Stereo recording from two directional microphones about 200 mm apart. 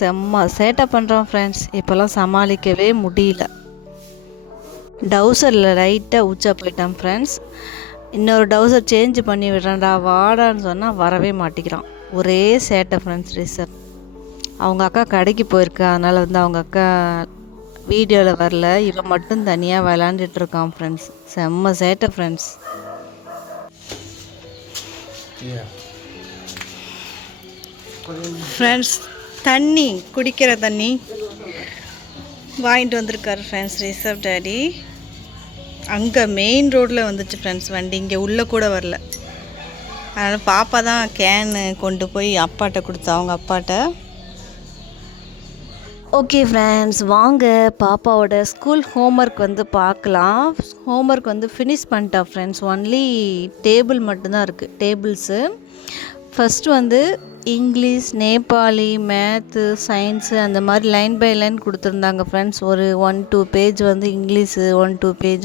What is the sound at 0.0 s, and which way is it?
Speech, 50° left (ahead or behind).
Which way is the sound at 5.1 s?
55° left (ahead or behind).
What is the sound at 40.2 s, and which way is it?
A woman's voice, centre (ahead or behind).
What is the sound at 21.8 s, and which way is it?
Speech, 55° left (ahead or behind).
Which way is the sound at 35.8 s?
5° left (ahead or behind).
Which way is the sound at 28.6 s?
5° left (ahead or behind).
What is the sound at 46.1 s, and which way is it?
A woman's voice, 50° left (ahead or behind).